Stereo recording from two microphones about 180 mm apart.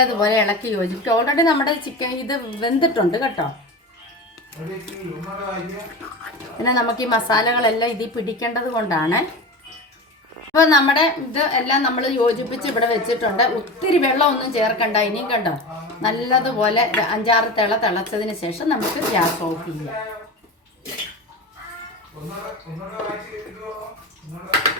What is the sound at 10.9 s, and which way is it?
A woman's voice, 35° left (ahead or behind).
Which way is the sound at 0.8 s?
15° left (ahead or behind).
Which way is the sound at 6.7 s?
20° left (ahead or behind).